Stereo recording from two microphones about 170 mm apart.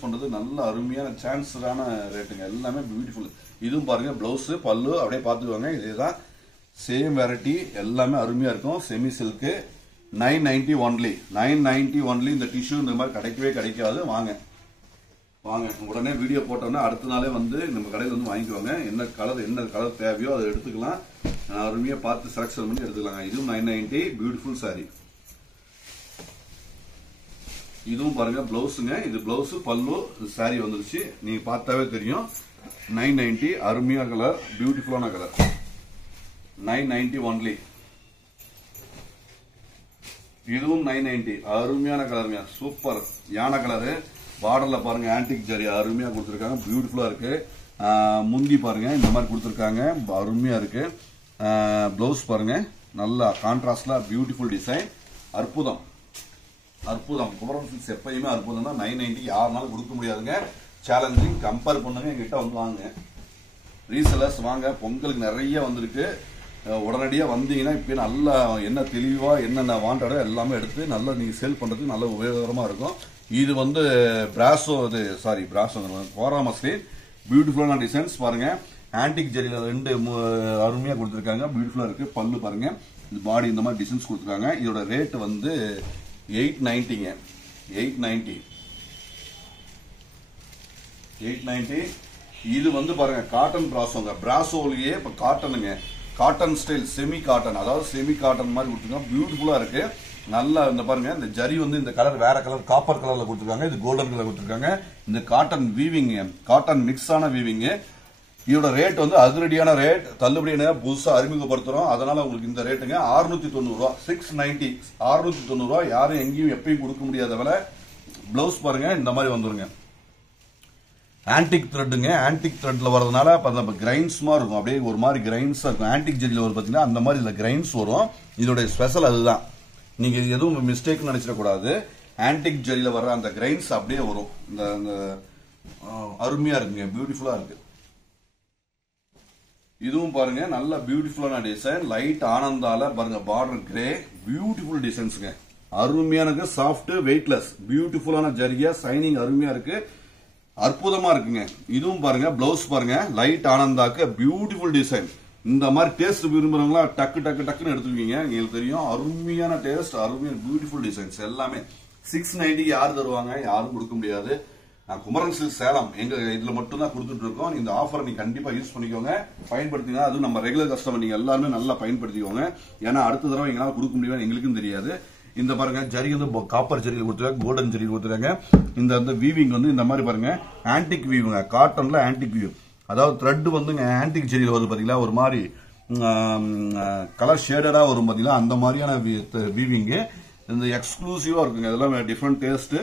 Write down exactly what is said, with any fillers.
பண்றது நல்ல அருமையான சான்ஸ்டான ரேட்டுங்க. எல்லாமே பியூட்டிஃபுல். இதுவும் பாருங்க பிளவுஸ் பல்லு அப்படியே பாத்துக்கோங்க. இதுதான் சேம் வெரைட்டி. எல்லாமே அருமையா இருக்கும். Semi silk nine ninety only nine ninety only. இந்த டிஷ்யூ இந்த மாதிரி கிடைக்கவே கிடைக்காது. வாங்க வாங்க உடனே வீடியோ போட்டோம்னா அடுத்த நாளே வந்து நம்ம கடையில் வந்து வாங்கிக்குவாங்க. என்ன கலர் என்ன கலர் தேவையோ அதை எடுத்துக்கலாம். அருமையா பார்த்து செலக்ஷன் பண்ணி எடுத்துக்கலாங்க. இதுவும் நைன் நைன்டி பியூட்டிஃபுல் சாரி. இதுவும் பாருங்க பிளவுஸுங்க. இது பிளவுஸ் பல்லு சாரி வந்துருச்சு. நீங்க பார்த்தாவே தெரியும். நைன் நைன்டி அருமையா கலர் பியூட்டிஃபுல்லான கலர். Nine ninety only. இதுவும் நைன் நைன்டி அருமையான கலருங்க. சூப்பர் யானை கலரு. பார்டர்ல பாருங்க ஆன்டிக் ஜரி அருமையா கொடுத்துருக்காங்க. பியூட்டிஃபுல்லா இருக்கு. முந்தி பாருங்க இந்த மாதிரி கொடுத்துருக்காங்க. அருமையா இருக்கு. பிளவுஸ் பாருங்க நல்லா கான்ட்ராஸ்ட்ல பியூட்டிஃபுல் டிசைன். அற்புதம் அற்புதம். குமரன் சில்க்ஸ் எப்பயுமே அற்புதம் தான். நைன் நைன்டி யாருனாலும் கொடுக்க முடியாதுங்க. சேலஞ்சிங். கம்பேர் பண்ணுங்க. எங்கிட்ட வந்து வாங்க. ரீசெலர்ஸ் வாங்க. பொங்கலுக்கு நிறைய வந்திருக்கு. உடனடியா வந்தீங்கன்னா இப்ப நல்லா என்ன தெளிவா என்னென்ன வாண்டடோ எல்லாமே எடுத்து நல்லா நீங்க சேல் பண்றதுக்கு நல்ல உபயோகரமா இருக்கும். இது வந்து பிராசோ இது சாரி பிராசோ கோரா மஸ்லின் பியூட்டிஃபுல்லான டிசைன்ஸ் பாருங்க. ஆன்டிக் ஜெரியில ரெண்டு அருமையா கொடுத்துருக்காங்க. பியூட்டிஃபுல்லா இருக்கு. பல்லு பாருங்க. இது பாடி இந்த மாதிரி டிசைன்ஸ் கொடுத்துருக்காங்க. இதோட ரேட் வந்து eight நைன்டிங்க. Eight ninety eight ninety. இது வந்து பாருங்க காட்டன் பிராசோங்க. பிராசோலயே இப்ப காட்டனுங்க. Cotton style semi cotton. அதாவது செமி காட்டன் மாதிரி கொடுத்துருக்காங்க. பியூட்டிஃபுல்லா இருக்கு. நல்லா இந்த பாருங்க இந்த ஜரி வந்து இந்த கலர் வேற கலர் காப்பர் கலர்ல கொடுத்துருக்காங்க. இது கோல்டன் கலர் கொடுத்துருக்காங்க. இந்த காட்டன் வீவிங் காட்டன் மிக்ஸ் ஆன வீவிங். இதோட ரேட் வந்து அதிரடியான ரேட். தள்ளுபடியான புதுசா அறிமுகப்படுத்துறோம். அதனால உங்களுக்கு இந்த ரேட்டுங்க அறுநூத்தி தொண்ணூறு ரூபா. சிக்ஸ் நைன்டி அறுநூத்தி தொண்ணூறு ரூபா. யாரும் எங்கேயும் எப்பயும் கொடுக்க முடியாத விலை. பிளவுஸ் பாருங்க இந்த மாதிரி வந்துருங்க. ஆன்டிக் த்ரெட்டுங்க. ஆன்டிக் த்ரெட்ல வரதுனால கிரைன்ஸ் மாதிரி இருக்கும். அப்படியே ஒரு மாதிரி கிரைன்ஸ் இருக்கும். ஆன்டிக் ஜெரியில வரும் பாத்தீங்கன்னா அந்த மாதிரி இதுல கிரைன்ஸ் வரும். இதோட ஸ்பெஷல் அதுதான். நீங்க எதுவும் மிஸ்டேக் நினைச்சிடக்கூடாது. ஆன்டிக் ஜெரியில வர்ற அந்த கிரைன்ஸ் அப்படியே வரும். இந்த அருமையா இருக்குங்க. பியூட்டிஃபுல்லா இருக்கு. இதுவும் பாருங்க நல்ல பியூட்டிஃபுல்லான டிசைன். லைட் ஆனந்தால பாருங்க பார்டர் கிரே பியூட்டிஃபுல் டிசைன்ஸ்ங்க. அருமையான சாஃப்ட் வெயிட்லெஸ் பியூட்டிஃபுல்லான ஜரியா சைனிங் அருமையா இருக்கு. அற்புதமா இருக்குங்க. இதுவும் பாருங்க பிளவுஸ் பாருங்க லைட் ஆனந்தாக்கு பியூட்டிஃபுல் டிசைன். இந்த மாதிரி டேஸ்ட் விரும்புறவங்களா டக்கு டக்கு டக்குன்னு எடுத்துக்குவீங்க. எங்களுக்கு தெரியும். அருமையான டேஸ்ட் அருமையான பியூட்டிஃபுல் டிசைன்ஸ் எல்லாமே. சிக்ஸ் நைன்டி யாரு தருவாங்க? யாரும் கொடுக்க முடியாது. நான் குமரன் சில்க்ஸ் சேலம் எங்க இதுல மட்டும் தான் கொடுத்துட்டு இருக்கோம். இந்த ஆஃபர் நீங்க கண்டிப்பா யூஸ் பண்ணிக்கோங்க. பயன்படுத்தினா அதுவும் நம்ம ரெகுலர் கஸ்டமர் நீங்க எல்லாருமே நல்லா பயன்படுத்திக்கோங்க. ஏன்னா அடுத்த தடவை எங்களால் கொடுக்க முடியாது எங்களுக்கும் தெரியாது. இந்த பாருங்க ஜரி வந்து காப்பர் ஜரியில் கொடுத்துருக்காங்க. கோல்டன் ஜரியில் கொடுத்துருக்காங்க. இந்த வீவிங் வந்து இந்த மாதிரி பாருங்க ஆன்டிக் வீவுங்க. காட்டன்ல antique we've. அதாவது த்ரெட் வந்து ஆன்டிக் ஜெரியில் வருது பாத்தீங்களா. ஒரு மாதிரி கலர் ஷேடடா வரும் பாத்தீங்களா. அந்த மாதிரியான வீவிங் இந்த எக்ஸ்க்ளூசிவா இருக்குங்க. இதெல்லாம் டிஃபரெண்ட் டேஸ்ட்.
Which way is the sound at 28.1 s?
Centre (ahead or behind).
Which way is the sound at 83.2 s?
5° left (ahead or behind).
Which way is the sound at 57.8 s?
15° right (ahead or behind).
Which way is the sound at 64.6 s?
5° left (ahead or behind).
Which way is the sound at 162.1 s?
15° right (ahead or behind).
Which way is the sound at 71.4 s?
15° right (ahead or behind).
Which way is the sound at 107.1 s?
Centre (ahead or behind).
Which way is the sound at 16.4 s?
Centre (ahead or behind).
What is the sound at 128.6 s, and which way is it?
A man's voice, 5° left (ahead or behind).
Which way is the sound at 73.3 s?
Centre (ahead or behind).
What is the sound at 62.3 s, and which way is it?
A man's voice, 15° right (ahead or behind).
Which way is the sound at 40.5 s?
10° right (ahead or behind).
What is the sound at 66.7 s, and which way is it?
A man's voice, 5° right (ahead or behind).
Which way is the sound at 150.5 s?
Centre (ahead or behind).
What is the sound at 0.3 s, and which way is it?
Speech, 5° right (ahead or behind).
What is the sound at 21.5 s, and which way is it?
Speech, 5° right (ahead or behind).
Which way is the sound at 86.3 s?
Centre (ahead or behind).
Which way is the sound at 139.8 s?
Centre (ahead or behind).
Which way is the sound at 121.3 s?
10° left (ahead or behind).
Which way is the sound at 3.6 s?
Centre (ahead or behind).